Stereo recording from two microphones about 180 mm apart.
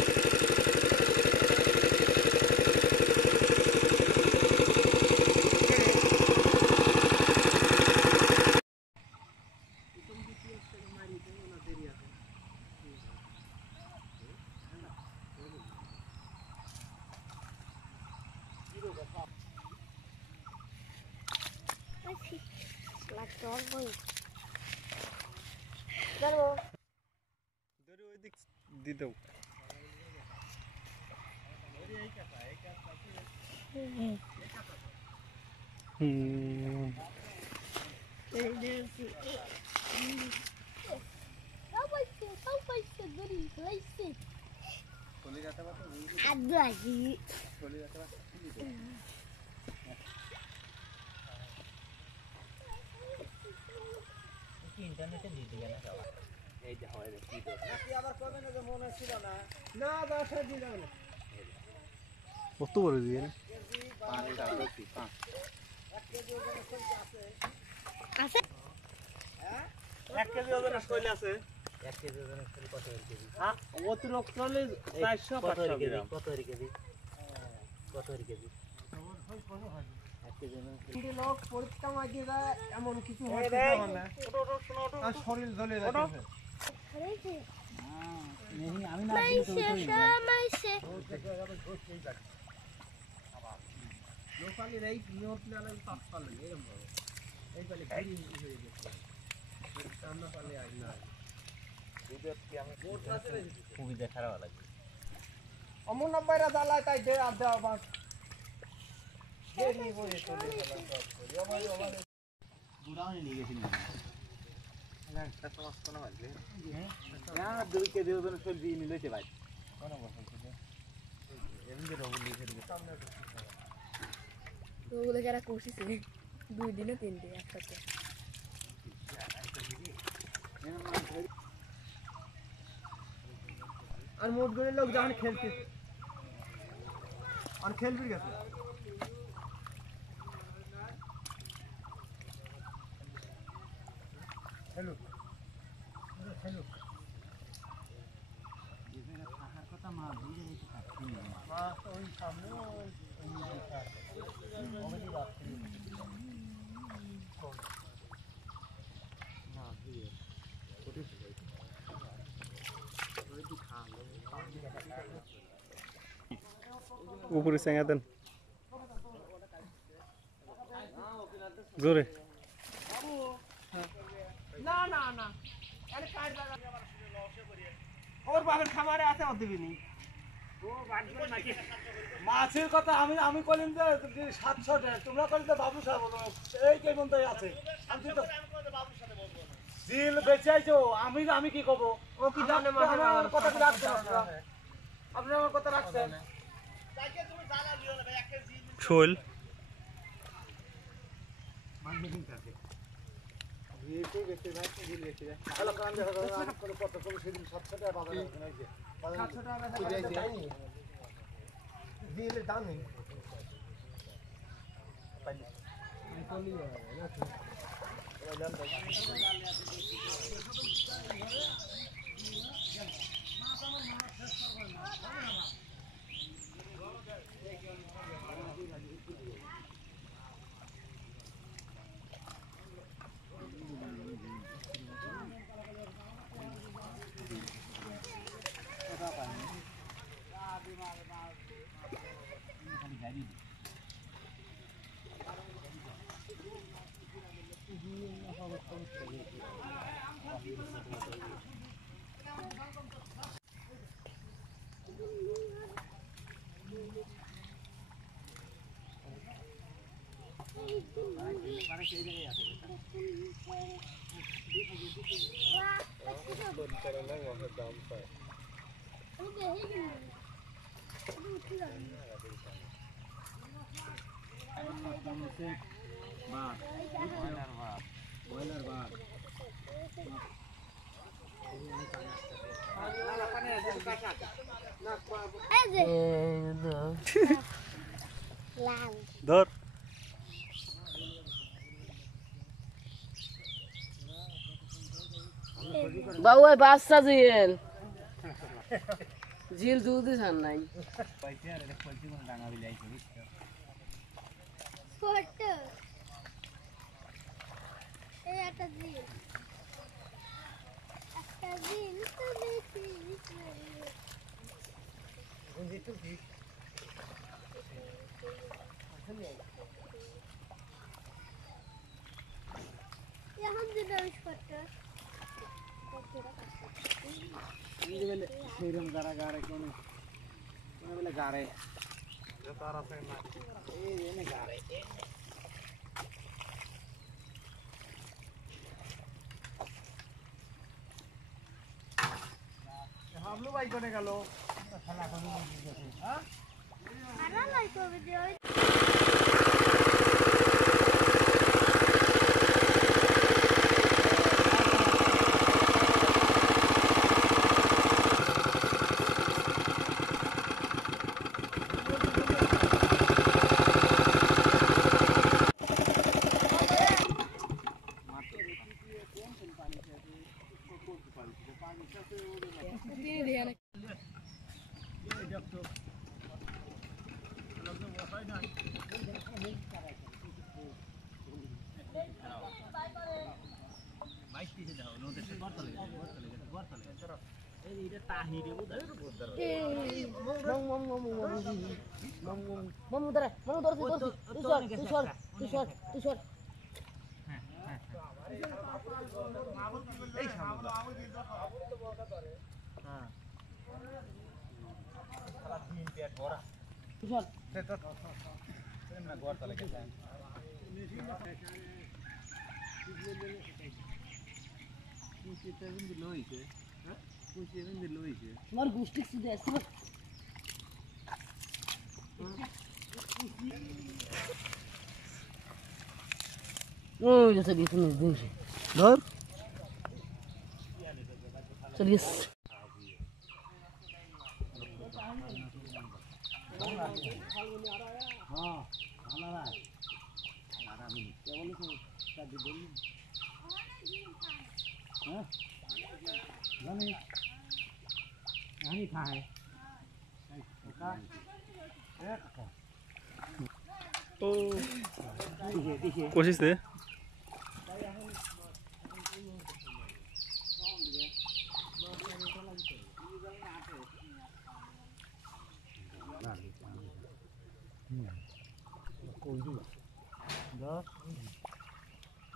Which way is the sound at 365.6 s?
40° left (ahead or behind).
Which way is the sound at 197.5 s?
50° left (ahead or behind).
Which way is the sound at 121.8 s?
5° left (ahead or behind).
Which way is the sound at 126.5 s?
30° right (ahead or behind).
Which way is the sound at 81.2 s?
25° left (ahead or behind).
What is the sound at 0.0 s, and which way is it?
Vehicle, 50° left (ahead or behind).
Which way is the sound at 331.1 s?
30° right (ahead or behind).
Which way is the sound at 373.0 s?
55° left (ahead or behind).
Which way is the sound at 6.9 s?
5° left (ahead or behind).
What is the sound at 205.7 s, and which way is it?
Speech, 15° left (ahead or behind).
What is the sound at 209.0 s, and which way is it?
Speech, 20° left (ahead or behind).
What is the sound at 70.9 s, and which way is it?
Speech, centre (ahead or behind).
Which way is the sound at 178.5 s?
15° left (ahead or behind).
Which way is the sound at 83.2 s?
10° left (ahead or behind).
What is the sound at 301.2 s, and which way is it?
Speech, 5° left (ahead or behind).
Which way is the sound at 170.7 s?
25° left (ahead or behind).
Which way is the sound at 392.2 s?
Centre (ahead or behind).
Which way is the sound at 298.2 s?
Centre (ahead or behind).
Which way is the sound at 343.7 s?
5° left (ahead or behind).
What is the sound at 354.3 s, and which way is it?
Vehicle, 5° right (ahead or behind).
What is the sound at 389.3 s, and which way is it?
Speech, centre (ahead or behind).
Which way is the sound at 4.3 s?
35° left (ahead or behind).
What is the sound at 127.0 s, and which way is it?
Speech, 15° right (ahead or behind).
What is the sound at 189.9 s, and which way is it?
Speech, 15° left (ahead or behind).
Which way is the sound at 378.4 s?
60° left (ahead or behind).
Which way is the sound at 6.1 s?
15° left (ahead or behind).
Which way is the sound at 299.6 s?
60° right (ahead or behind).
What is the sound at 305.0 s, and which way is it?
Speech, 45° right (ahead or behind).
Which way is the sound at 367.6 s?
40° left (ahead or behind).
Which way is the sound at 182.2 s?
25° left (ahead or behind).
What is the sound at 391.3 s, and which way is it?
Speech, 20° left (ahead or behind).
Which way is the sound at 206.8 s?
5° left (ahead or behind).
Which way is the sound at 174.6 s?
15° left (ahead or behind).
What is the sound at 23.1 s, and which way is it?
Boat, 65° left (ahead or behind).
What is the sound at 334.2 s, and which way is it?
Speech, 40° right (ahead or behind).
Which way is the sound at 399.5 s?
20° left (ahead or behind).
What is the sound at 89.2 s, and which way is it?
Speech, 30° left (ahead or behind).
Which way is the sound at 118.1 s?
5° right (ahead or behind).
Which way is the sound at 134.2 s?
20° left (ahead or behind).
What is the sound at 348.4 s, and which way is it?
Vehicle, 10° left (ahead or behind).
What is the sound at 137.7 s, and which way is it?
Speech, 20° left (ahead or behind).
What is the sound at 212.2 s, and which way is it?
Speech, 20° left (ahead or behind).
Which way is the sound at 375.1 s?
5° left (ahead or behind).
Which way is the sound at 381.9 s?
30° left (ahead or behind).